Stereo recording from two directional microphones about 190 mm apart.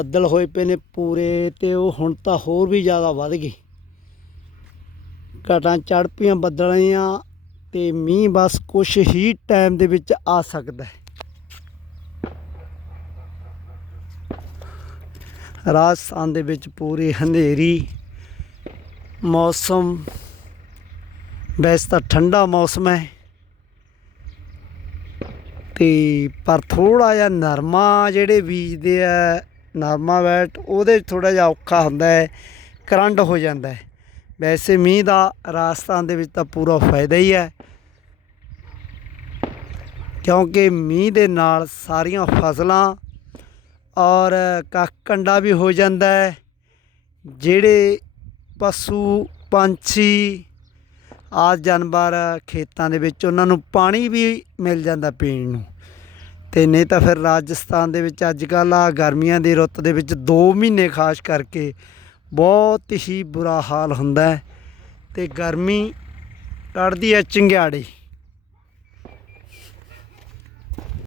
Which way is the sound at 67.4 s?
15° left (ahead or behind).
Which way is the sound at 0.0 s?
45° left (ahead or behind).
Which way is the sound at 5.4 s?
35° left (ahead or behind).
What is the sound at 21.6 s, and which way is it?
Speech, 20° left (ahead or behind).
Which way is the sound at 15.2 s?
15° left (ahead or behind).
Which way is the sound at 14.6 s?
5° right (ahead or behind).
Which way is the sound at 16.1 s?
10° left (ahead or behind).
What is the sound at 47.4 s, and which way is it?
Speech, 15° left (ahead or behind).